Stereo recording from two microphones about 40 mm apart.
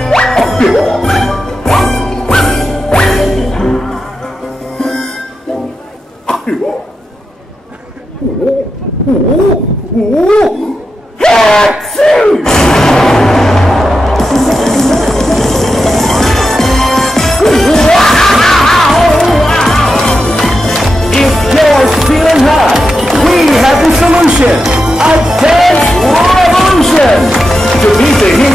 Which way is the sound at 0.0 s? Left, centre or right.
Centre.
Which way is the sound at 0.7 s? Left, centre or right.
Centre.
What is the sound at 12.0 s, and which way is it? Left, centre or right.
Music, centre.